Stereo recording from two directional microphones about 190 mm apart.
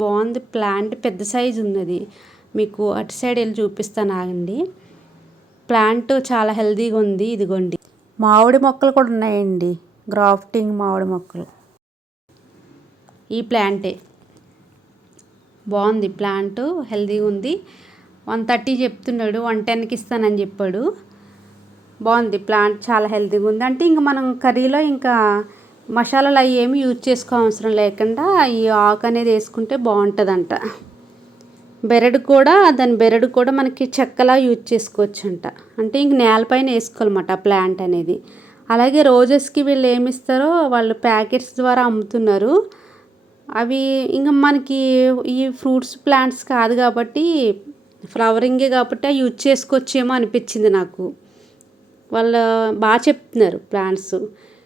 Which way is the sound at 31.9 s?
5° right (ahead or behind).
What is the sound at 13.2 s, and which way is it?
A woman's voice, 5° right (ahead or behind).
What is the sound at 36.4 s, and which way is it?
A woman's voice, 5° right (ahead or behind).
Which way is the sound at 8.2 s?
20° right (ahead or behind).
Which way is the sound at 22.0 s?
5° right (ahead or behind).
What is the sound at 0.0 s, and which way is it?
A woman's voice, centre (ahead or behind).